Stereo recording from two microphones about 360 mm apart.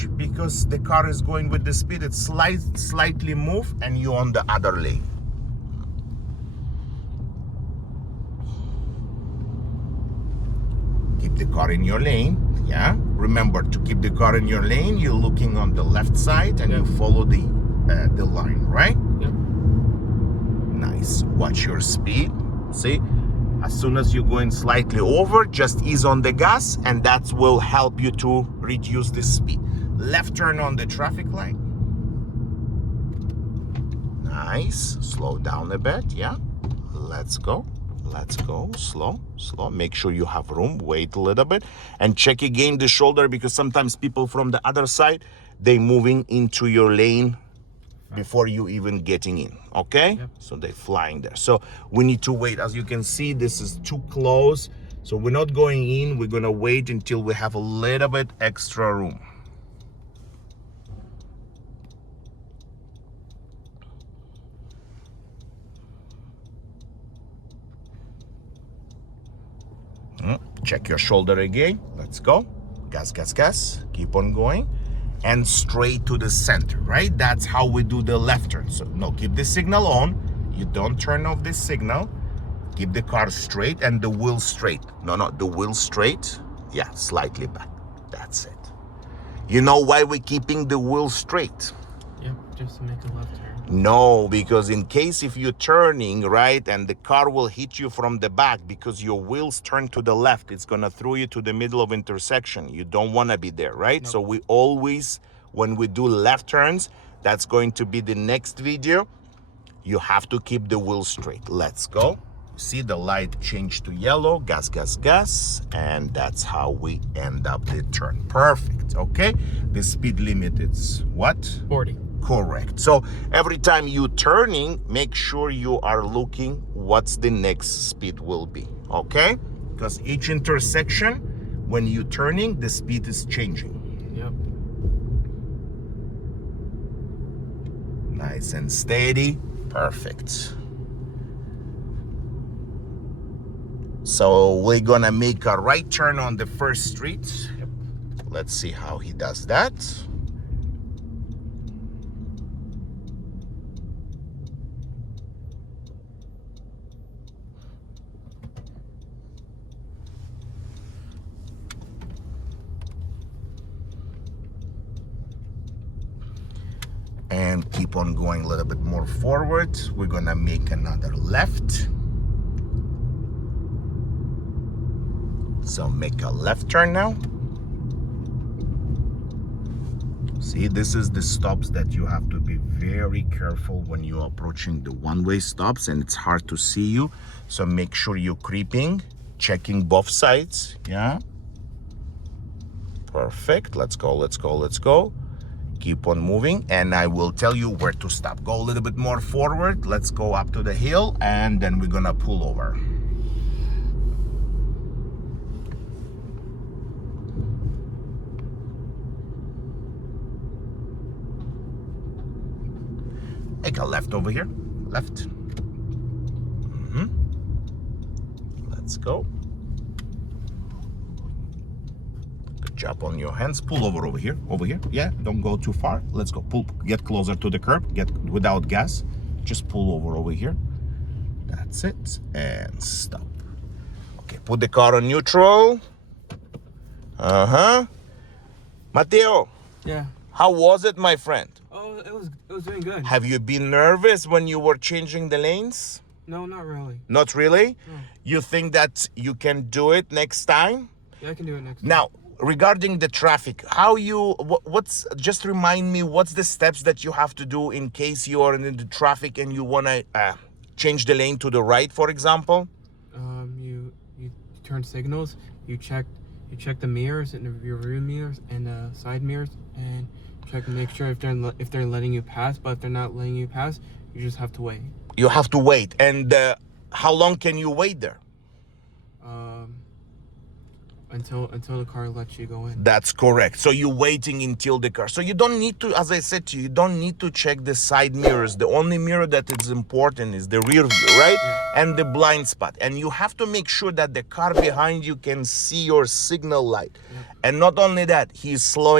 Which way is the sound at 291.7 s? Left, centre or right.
Centre.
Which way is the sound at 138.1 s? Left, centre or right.
Centre.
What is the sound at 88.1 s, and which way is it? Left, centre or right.
Whispering, centre.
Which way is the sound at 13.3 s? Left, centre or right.
Centre.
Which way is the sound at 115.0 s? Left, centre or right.
Centre.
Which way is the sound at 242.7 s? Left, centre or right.
Centre.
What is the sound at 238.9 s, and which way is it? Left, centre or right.
Speech, centre.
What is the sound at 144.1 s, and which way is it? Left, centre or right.
Speech, centre.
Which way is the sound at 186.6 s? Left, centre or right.
Centre.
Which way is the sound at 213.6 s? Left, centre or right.
Centre.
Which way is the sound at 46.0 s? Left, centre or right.
Centre.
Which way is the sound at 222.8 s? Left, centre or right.
Centre.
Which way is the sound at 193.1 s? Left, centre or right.
Centre.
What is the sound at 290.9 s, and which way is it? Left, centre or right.
Speech, centre.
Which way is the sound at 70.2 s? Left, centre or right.
Right.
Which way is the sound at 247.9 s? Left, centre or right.
Centre.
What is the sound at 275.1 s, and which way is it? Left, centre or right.
Speech, centre.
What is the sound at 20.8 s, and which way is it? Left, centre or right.
Speech, centre.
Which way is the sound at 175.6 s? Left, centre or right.
Centre.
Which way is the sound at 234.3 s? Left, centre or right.
Centre.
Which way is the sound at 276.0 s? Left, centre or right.
Centre.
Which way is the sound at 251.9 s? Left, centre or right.
Centre.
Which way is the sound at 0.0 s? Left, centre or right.
Centre.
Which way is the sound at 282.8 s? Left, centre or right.
Centre.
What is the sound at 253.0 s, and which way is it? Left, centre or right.
Speech, centre.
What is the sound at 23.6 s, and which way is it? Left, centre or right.
Speech, centre.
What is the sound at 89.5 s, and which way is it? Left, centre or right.
Speech, centre.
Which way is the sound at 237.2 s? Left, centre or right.
Centre.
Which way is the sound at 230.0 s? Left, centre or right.
Centre.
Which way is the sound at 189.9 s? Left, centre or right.
Centre.